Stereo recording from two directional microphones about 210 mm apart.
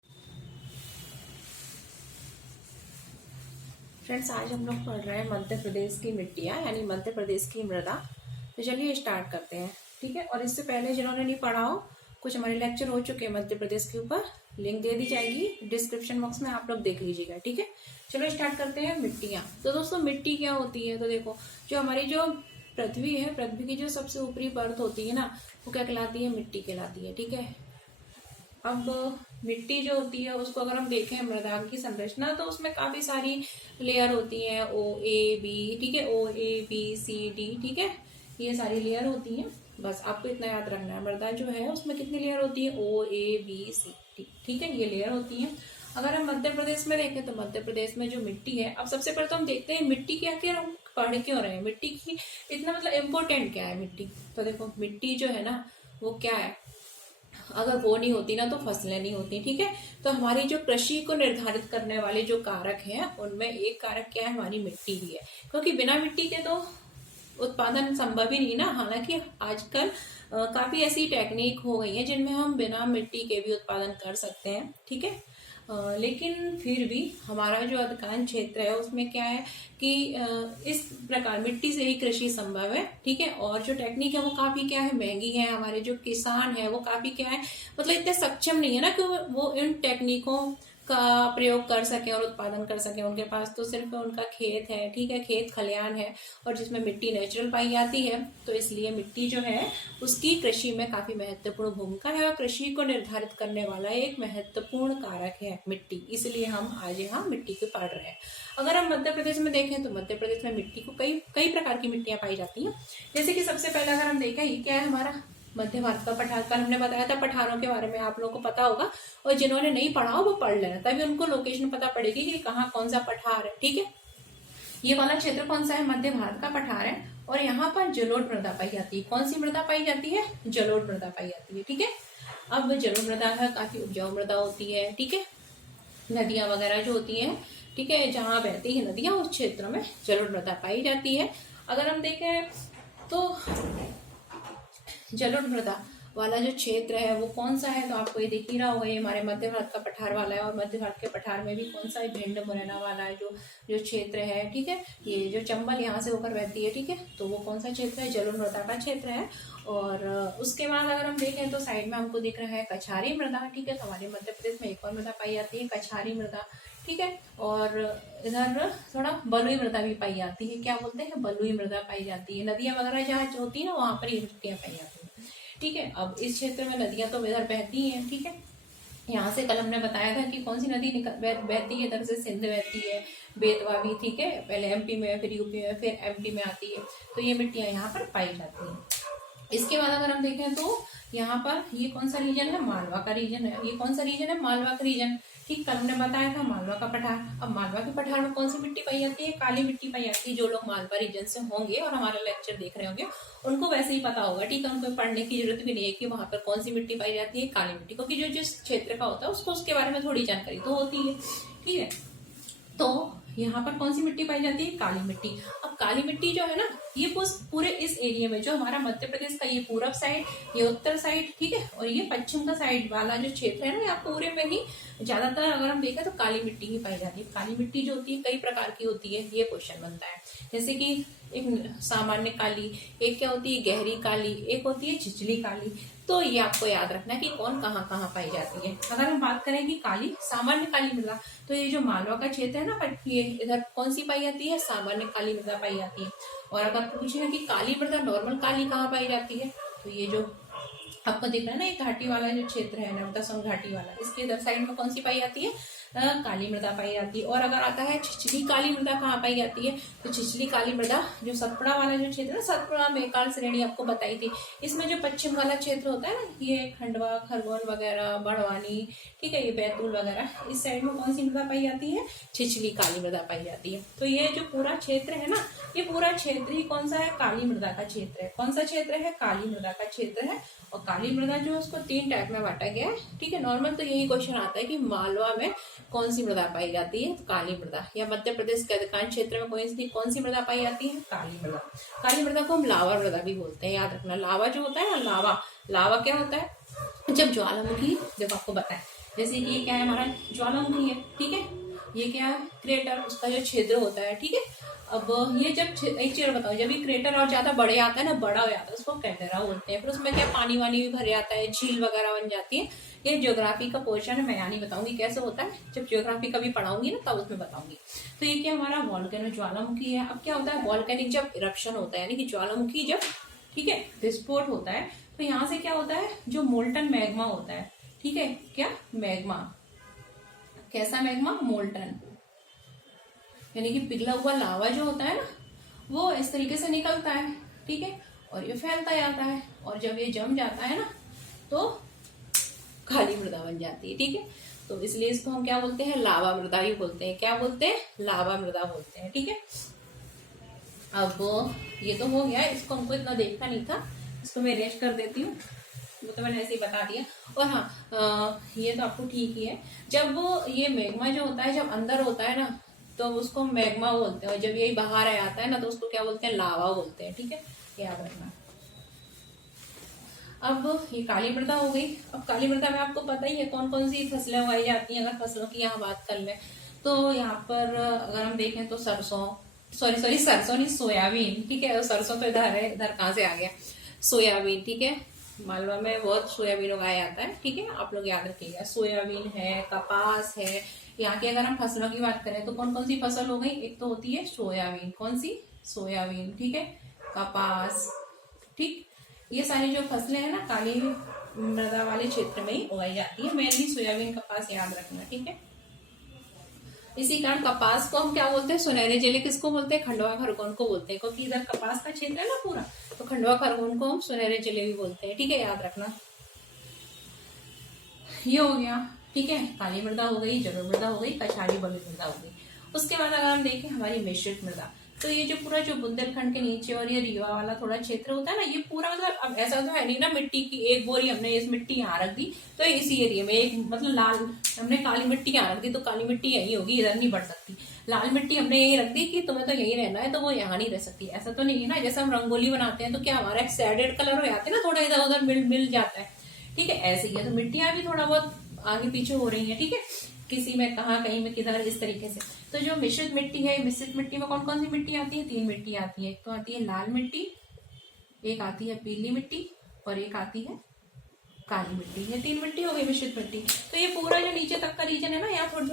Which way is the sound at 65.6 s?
20° left (ahead or behind).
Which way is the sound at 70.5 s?
25° left (ahead or behind).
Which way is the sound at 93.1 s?
25° left (ahead or behind).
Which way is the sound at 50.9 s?
25° left (ahead or behind).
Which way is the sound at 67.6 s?
25° left (ahead or behind).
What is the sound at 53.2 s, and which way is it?
A woman's voice, 25° left (ahead or behind).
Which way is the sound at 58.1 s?
25° left (ahead or behind).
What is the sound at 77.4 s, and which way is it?
A woman's voice, 25° left (ahead or behind).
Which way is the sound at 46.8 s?
25° left (ahead or behind).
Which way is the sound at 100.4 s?
25° left (ahead or behind).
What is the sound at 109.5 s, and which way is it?
A woman's voice, 25° left (ahead or behind).